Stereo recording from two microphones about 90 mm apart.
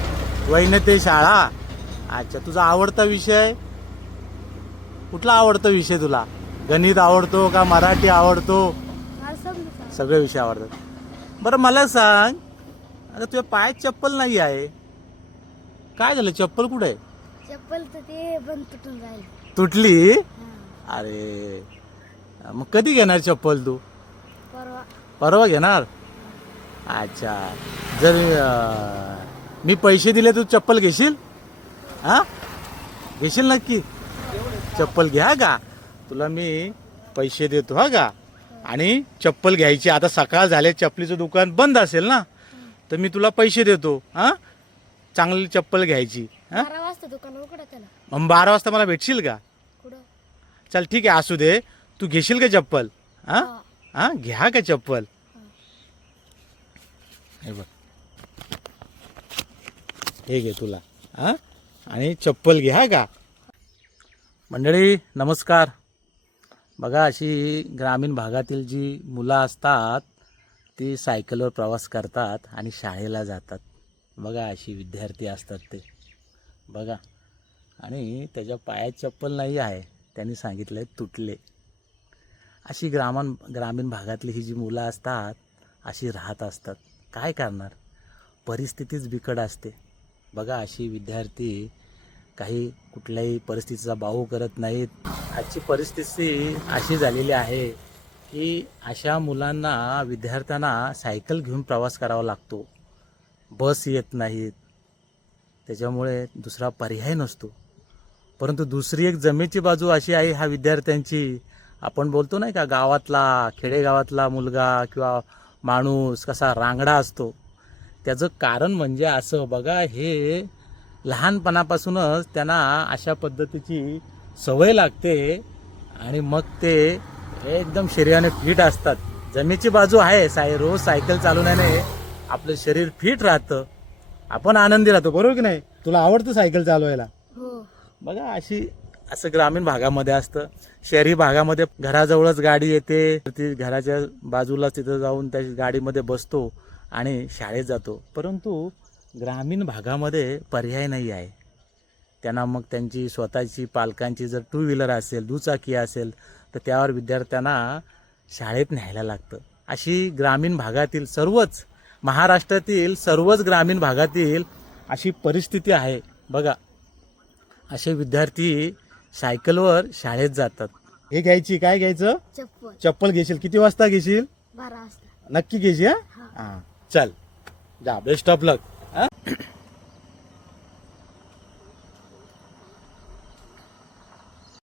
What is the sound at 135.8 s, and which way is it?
Speech, 70° left (ahead or behind).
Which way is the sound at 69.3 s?
55° left (ahead or behind).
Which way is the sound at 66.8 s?
35° left (ahead or behind).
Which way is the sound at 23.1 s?
60° left (ahead or behind).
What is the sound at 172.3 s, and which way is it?
Speech, 35° left (ahead or behind).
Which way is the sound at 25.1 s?
50° left (ahead or behind).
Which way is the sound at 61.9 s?
90° left.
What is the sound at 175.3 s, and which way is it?
Speech, 45° left (ahead or behind).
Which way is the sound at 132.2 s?
40° left (ahead or behind).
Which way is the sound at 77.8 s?
70° left (ahead or behind).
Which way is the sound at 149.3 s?
70° left (ahead or behind).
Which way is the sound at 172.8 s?
55° left (ahead or behind).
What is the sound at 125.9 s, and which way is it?
Speech, 70° left (ahead or behind).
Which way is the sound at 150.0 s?
35° left (ahead or behind).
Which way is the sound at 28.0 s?
45° left (ahead or behind).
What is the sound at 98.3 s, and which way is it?
A man's voice, 45° left (ahead or behind).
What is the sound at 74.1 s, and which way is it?
Speech, 50° left (ahead or behind).